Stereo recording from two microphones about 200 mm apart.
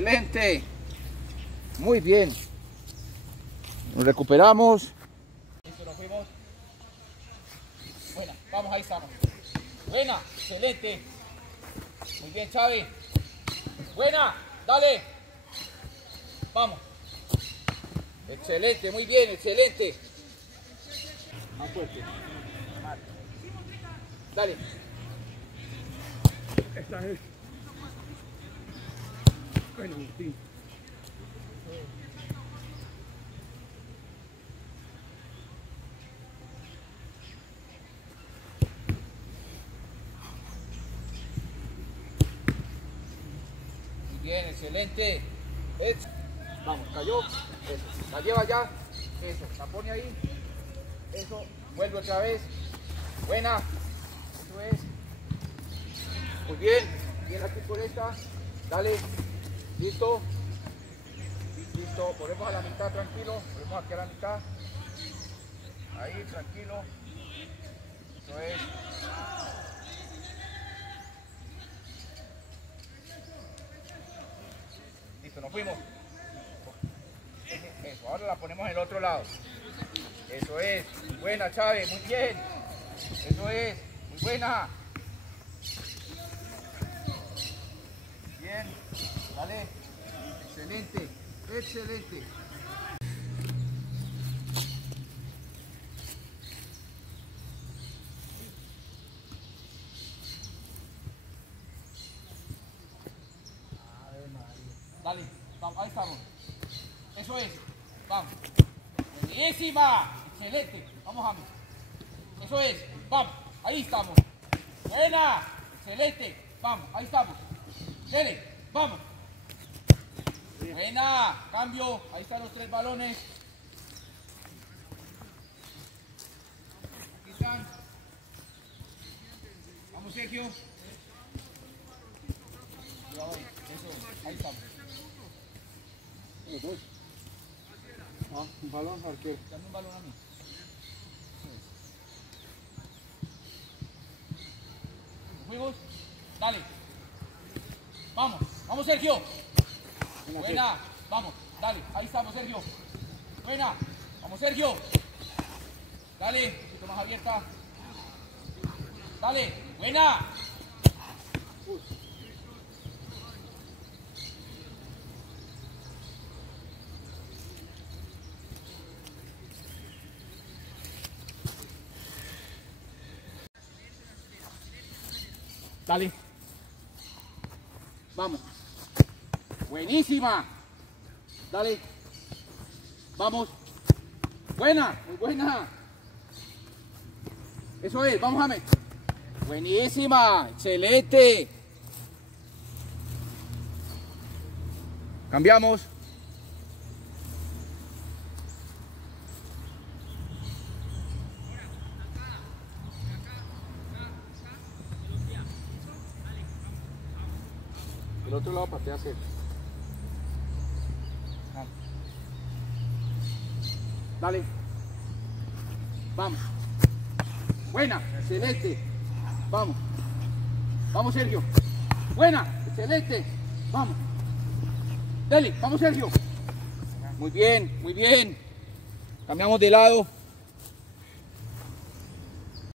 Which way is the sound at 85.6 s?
45° right (ahead or behind).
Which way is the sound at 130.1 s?
40° right (ahead or behind).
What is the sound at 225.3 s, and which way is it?
Speech, 20° left (ahead or behind).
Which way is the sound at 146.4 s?
30° right (ahead or behind).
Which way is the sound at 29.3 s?
25° right (ahead or behind).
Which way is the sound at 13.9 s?
25° right (ahead or behind).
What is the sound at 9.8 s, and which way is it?
Speech, 25° right (ahead or behind).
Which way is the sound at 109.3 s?
25° right (ahead or behind).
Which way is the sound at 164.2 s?
55° right (ahead or behind).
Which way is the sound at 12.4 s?
30° right (ahead or behind).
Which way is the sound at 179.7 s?
20° left (ahead or behind).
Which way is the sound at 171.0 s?
40° right (ahead or behind).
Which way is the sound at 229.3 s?
30° left (ahead or behind).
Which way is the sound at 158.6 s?
20° right (ahead or behind).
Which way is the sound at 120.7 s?
25° right (ahead or behind).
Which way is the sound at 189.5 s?
20° left (ahead or behind).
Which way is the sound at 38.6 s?
30° right (ahead or behind).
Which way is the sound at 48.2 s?
20° right (ahead or behind).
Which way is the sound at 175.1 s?
20° left (ahead or behind).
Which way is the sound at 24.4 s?
30° right (ahead or behind).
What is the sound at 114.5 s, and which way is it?
Basketball bounce, centre (ahead or behind).